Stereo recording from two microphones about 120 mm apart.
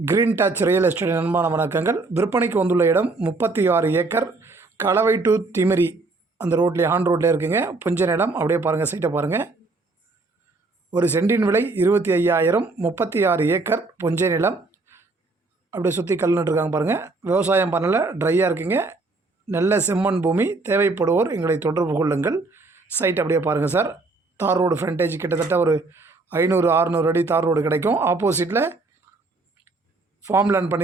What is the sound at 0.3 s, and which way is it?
Speech, 20° right (ahead or behind).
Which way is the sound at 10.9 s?
15° right (ahead or behind).